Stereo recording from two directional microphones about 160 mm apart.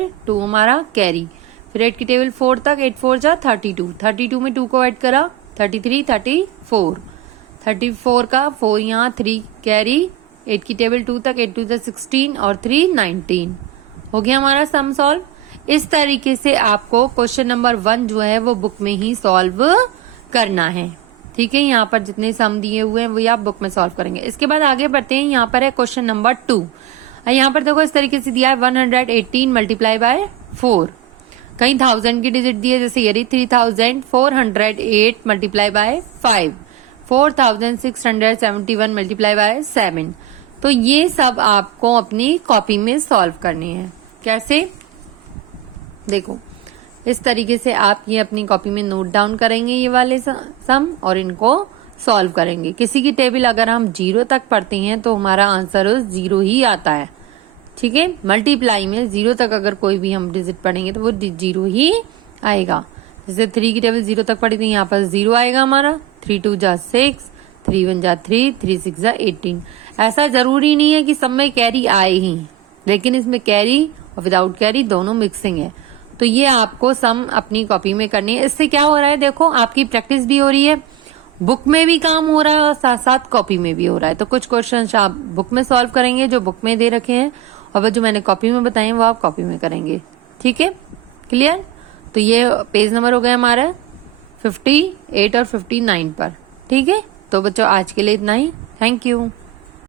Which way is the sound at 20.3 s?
50° right (ahead or behind).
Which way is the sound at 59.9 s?
35° right (ahead or behind).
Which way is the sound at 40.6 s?
45° right (ahead or behind).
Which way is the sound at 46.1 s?
20° right (ahead or behind).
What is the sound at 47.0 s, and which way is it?
A woman's voice, 45° right (ahead or behind).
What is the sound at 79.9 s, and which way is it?
A woman's voice, 40° right (ahead or behind).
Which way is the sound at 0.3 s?
40° right (ahead or behind).